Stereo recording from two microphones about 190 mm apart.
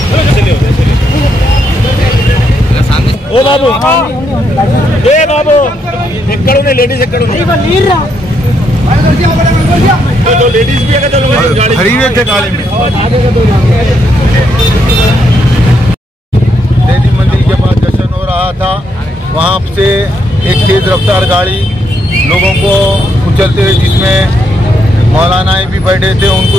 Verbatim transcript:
ओ बाबू ए बाबू ఎక్కడునే ladies ఎక్కడునే నీరా तो ladies भी अगर तो गाड़ी खरीदे थे गाड़ी में देवी मंदिर के पास जश्न हो रहा था। वहां से एक तेज रफ्तार गाड़ी लोगों को कुचलते हुए, जिसमें मौलाना भी बैठे थे, उनको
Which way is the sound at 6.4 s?
50° left (ahead or behind).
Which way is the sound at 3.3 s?
25° left (ahead or behind).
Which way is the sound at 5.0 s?
35° left (ahead or behind).